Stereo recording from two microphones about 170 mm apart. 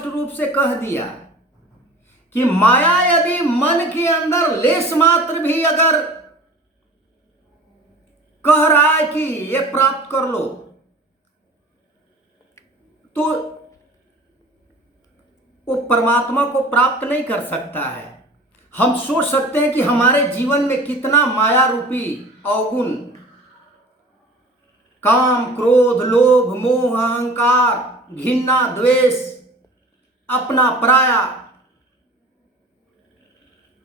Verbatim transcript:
रूप से कह दिया कि माया यदि मन के अंदर लेश मात्र भी अगर कह रहा है कि ये प्राप्त कर लो, तो वो परमात्मा को प्राप्त नहीं कर सकता है। हम सोच सकते हैं कि हमारे जीवन में कितना माया रूपी अवगुण, काम, क्रोध, लोभ, मोह, अहंकार, घृणा, द्वेष, अपना पराया,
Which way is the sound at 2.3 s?
10° left (ahead or behind).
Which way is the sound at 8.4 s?
10° left (ahead or behind).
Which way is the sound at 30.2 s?
15° left (ahead or behind).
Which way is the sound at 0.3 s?
10° left (ahead or behind).